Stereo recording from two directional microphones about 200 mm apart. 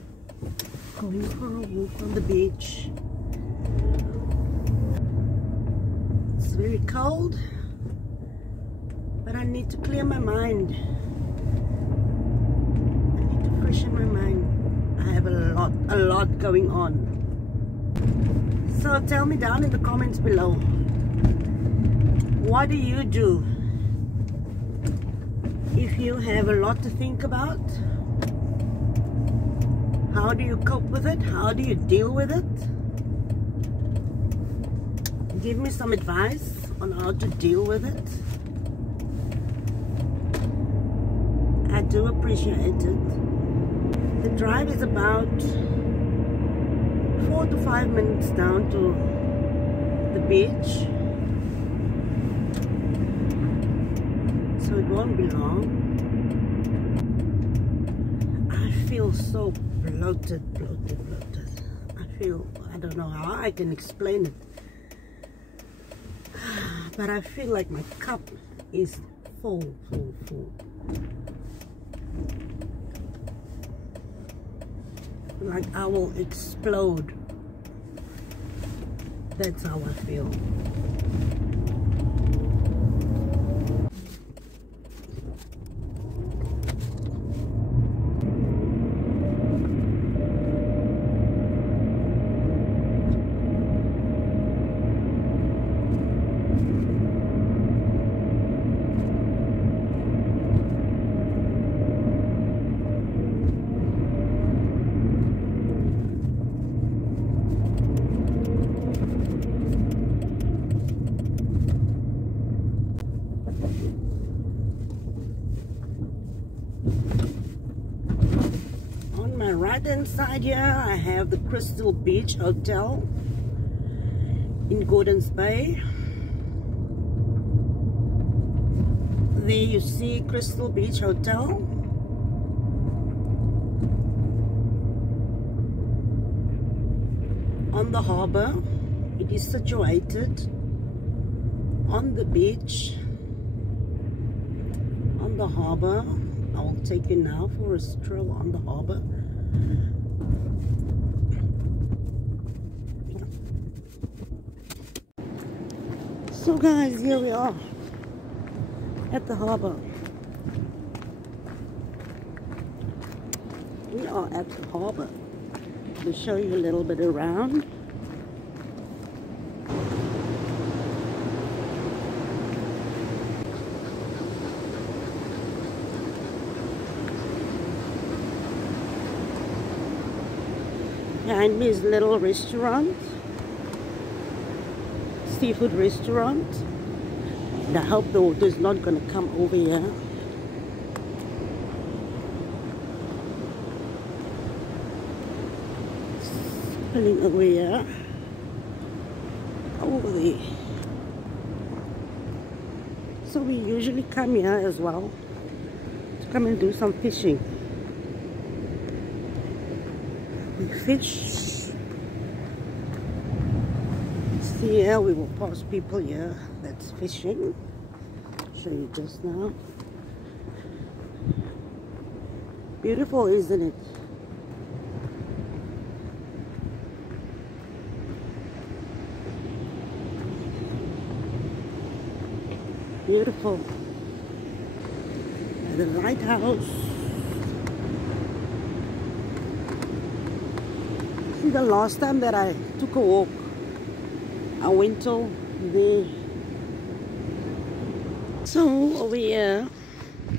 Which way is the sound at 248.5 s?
5° left (ahead or behind).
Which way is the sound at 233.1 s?
20° right (ahead or behind).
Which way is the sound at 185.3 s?
5° left (ahead or behind).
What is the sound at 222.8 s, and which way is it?
Speech, 10° right (ahead or behind).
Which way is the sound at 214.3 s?
10° right (ahead or behind).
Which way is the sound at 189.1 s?
25° left (ahead or behind).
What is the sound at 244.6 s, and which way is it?
Speech, 25° left (ahead or behind).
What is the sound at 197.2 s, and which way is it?
Speech, 45° left (ahead or behind).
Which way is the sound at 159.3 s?
15° right (ahead or behind).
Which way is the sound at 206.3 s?
5° right (ahead or behind).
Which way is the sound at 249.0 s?
5° right (ahead or behind).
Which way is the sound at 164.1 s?
15° right (ahead or behind).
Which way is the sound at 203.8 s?
10° left (ahead or behind).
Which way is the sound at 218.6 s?
15° right (ahead or behind).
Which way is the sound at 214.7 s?
Centre (ahead or behind).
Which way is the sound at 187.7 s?
10° right (ahead or behind).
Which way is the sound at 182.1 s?
5° left (ahead or behind).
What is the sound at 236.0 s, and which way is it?
Speech, 40° left (ahead or behind).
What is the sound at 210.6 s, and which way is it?
Speech, 15° right (ahead or behind).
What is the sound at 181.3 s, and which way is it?
Speech, centre (ahead or behind).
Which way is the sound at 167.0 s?
10° right (ahead or behind).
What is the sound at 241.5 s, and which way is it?
Speech, 15° left (ahead or behind).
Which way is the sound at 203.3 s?
20° left (ahead or behind).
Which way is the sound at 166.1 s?
5° left (ahead or behind).